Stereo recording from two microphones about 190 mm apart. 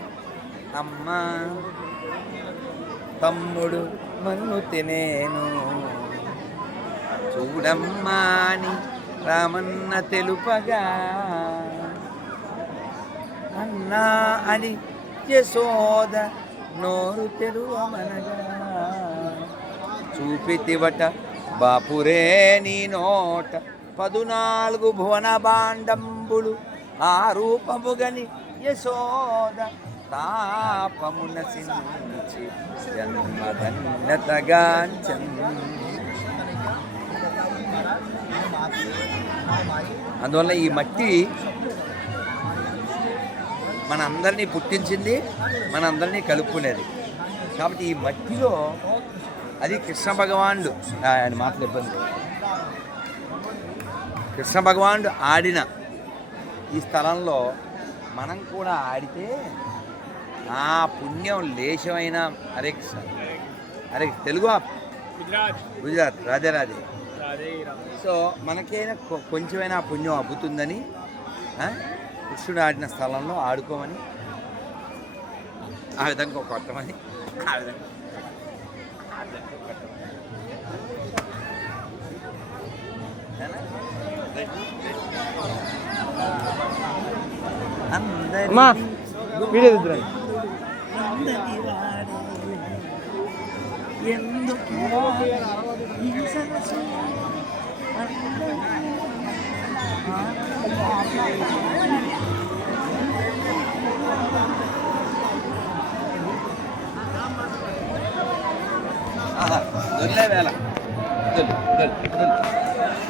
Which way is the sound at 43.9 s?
Centre (ahead or behind).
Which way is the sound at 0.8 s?
5° left (ahead or behind).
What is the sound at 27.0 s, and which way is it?
Speech, 15° left (ahead or behind).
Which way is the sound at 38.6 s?
65° right (ahead or behind).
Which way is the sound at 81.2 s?
5° right (ahead or behind).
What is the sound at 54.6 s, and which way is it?
Speech, 5° left (ahead or behind).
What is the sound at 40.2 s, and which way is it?
Music, 5° right (ahead or behind).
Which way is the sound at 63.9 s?
5° left (ahead or behind).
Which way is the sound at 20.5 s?
5° left (ahead or behind).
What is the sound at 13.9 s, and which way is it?
Speech, 10° left (ahead or behind).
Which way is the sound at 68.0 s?
65° left (ahead or behind).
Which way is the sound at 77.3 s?
15° right (ahead or behind).